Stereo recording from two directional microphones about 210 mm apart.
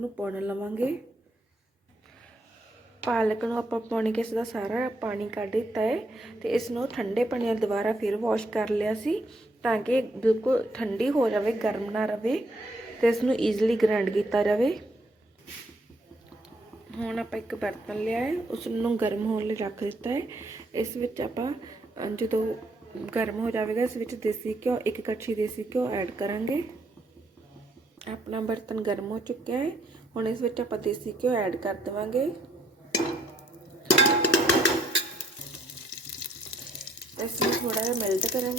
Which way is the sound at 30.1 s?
25° right (ahead or behind).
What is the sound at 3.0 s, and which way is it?
A woman's voice, centre (ahead or behind).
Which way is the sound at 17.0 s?
Centre (ahead or behind).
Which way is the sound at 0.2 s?
10° right (ahead or behind).